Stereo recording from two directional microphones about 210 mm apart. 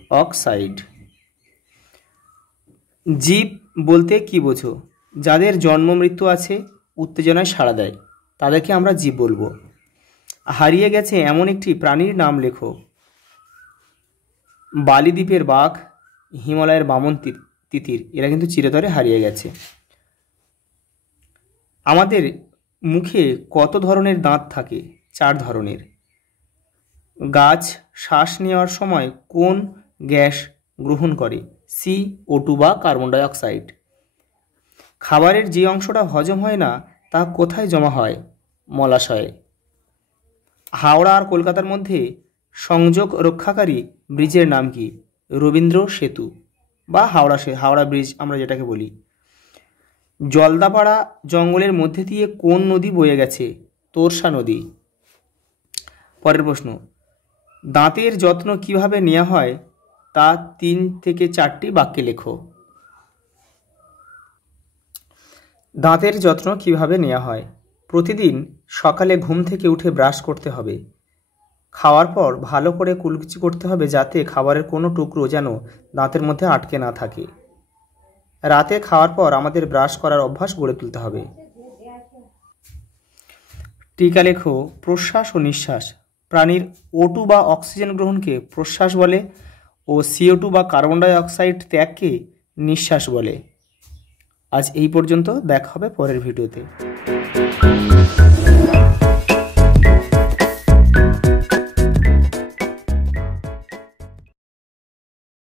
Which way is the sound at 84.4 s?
40° left (ahead or behind).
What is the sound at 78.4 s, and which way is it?
Speech, 15° left (ahead or behind).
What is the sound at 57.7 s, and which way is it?
A man's voice, 45° left (ahead or behind).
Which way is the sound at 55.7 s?
45° left (ahead or behind).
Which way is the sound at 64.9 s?
20° left (ahead or behind).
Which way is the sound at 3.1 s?
45° left (ahead or behind).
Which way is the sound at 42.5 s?
45° left (ahead or behind).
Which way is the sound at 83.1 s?
45° left (ahead or behind).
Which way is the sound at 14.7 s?
40° left (ahead or behind).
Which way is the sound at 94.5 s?
40° left (ahead or behind).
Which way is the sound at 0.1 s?
45° left (ahead or behind).